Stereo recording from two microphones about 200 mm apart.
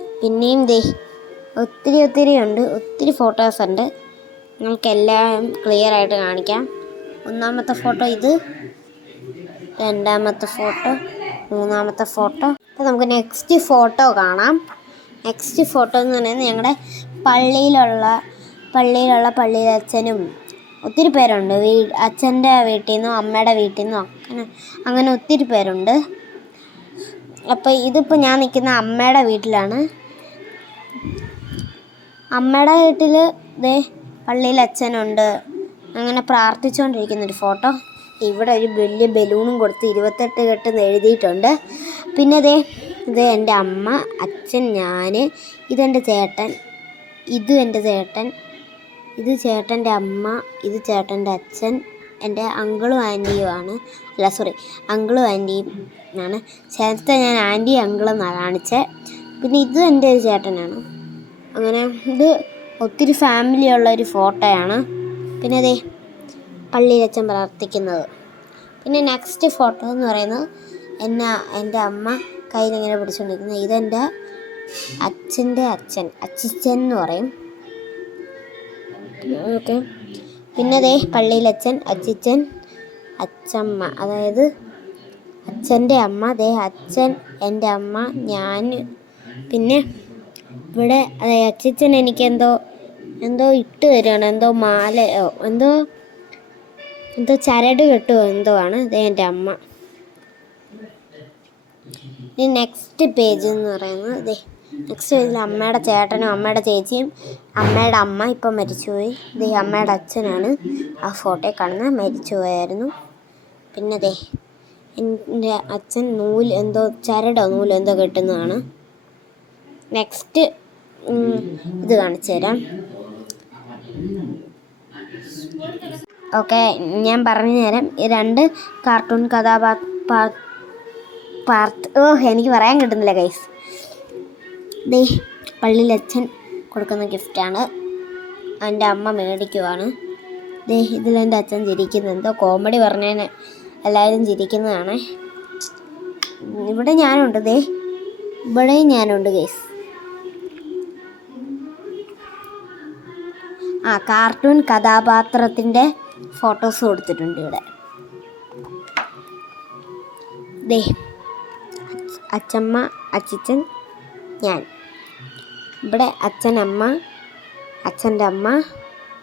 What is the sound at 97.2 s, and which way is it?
A woman's voice, 25° left (ahead or behind).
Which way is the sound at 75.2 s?
Centre (ahead or behind).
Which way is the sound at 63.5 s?
5° left (ahead or behind).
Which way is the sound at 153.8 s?
15° left (ahead or behind).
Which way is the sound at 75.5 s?
25° left (ahead or behind).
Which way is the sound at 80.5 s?
15° left (ahead or behind).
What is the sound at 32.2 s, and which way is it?
A child's voice, 10° left (ahead or behind).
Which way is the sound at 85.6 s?
20° left (ahead or behind).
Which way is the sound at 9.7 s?
20° left (ahead or behind).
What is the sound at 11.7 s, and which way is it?
A woman's voice, 15° left (ahead or behind).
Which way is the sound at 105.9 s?
10° left (ahead or behind).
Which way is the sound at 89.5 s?
30° left (ahead or behind).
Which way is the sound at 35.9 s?
15° left (ahead or behind).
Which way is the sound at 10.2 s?
5° right (ahead or behind).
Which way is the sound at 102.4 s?
25° left (ahead or behind).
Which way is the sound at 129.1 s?
Centre (ahead or behind).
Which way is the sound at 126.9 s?
15° left (ahead or behind).